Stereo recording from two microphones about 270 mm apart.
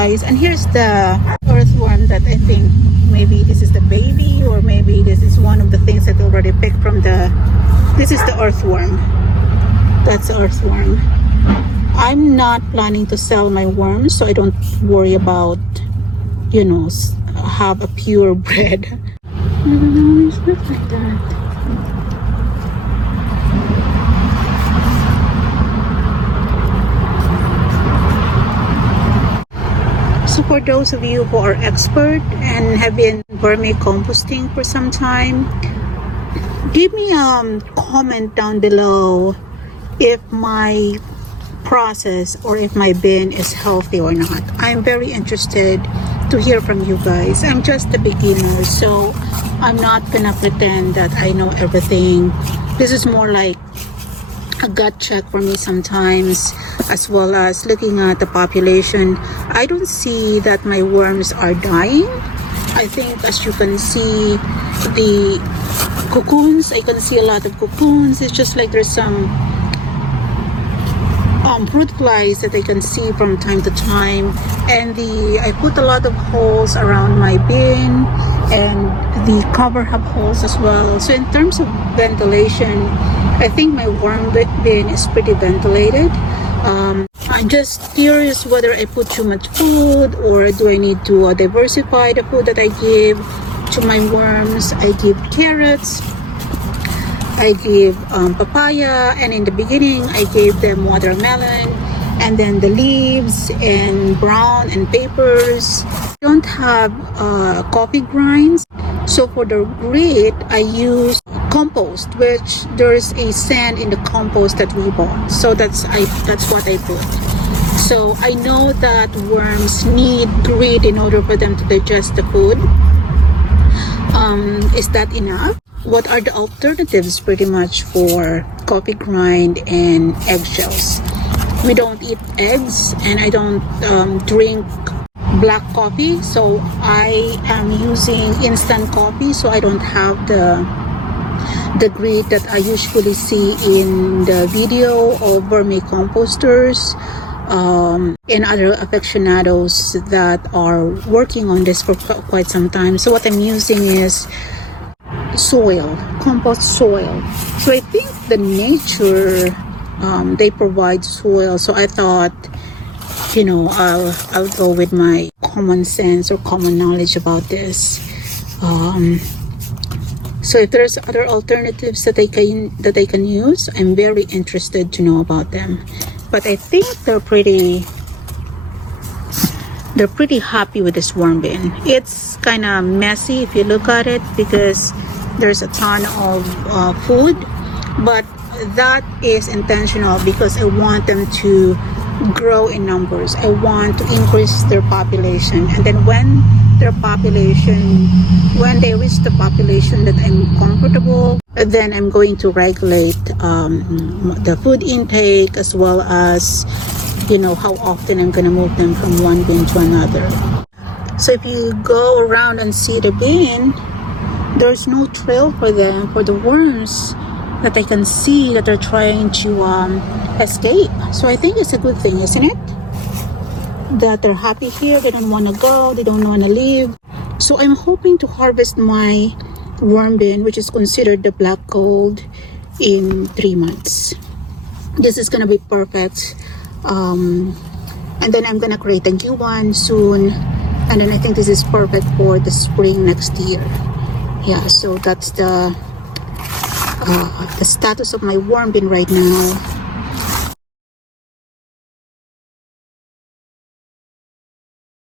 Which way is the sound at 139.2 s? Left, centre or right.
Centre.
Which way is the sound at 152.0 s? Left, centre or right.
Centre.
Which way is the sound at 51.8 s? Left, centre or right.
Centre.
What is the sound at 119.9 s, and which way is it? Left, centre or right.
Speech, centre.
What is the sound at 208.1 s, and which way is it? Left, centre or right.
Speech, centre.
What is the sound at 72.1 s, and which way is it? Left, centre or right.
Speech, centre.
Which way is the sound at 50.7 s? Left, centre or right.
Left.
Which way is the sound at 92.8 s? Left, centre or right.
Centre.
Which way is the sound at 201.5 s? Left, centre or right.
Centre.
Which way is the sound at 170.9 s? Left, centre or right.
Left.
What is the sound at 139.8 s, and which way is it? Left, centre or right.
Speech, centre.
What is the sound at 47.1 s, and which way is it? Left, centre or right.
Speech, centre.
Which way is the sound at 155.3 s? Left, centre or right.
Centre.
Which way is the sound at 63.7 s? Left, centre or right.
Centre.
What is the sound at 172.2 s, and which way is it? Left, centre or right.
A woman's voice, centre.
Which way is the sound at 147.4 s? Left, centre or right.
Centre.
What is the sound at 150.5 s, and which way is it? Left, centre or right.
Speech, left.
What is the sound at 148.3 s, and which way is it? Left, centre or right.
Speech, centre.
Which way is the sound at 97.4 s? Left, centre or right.
Centre.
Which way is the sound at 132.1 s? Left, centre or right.
Centre.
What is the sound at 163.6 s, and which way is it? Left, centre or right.
A woman's voice, centre.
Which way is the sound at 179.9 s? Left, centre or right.
Centre.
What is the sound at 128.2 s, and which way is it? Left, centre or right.
Speech, centre.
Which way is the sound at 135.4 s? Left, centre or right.
Centre.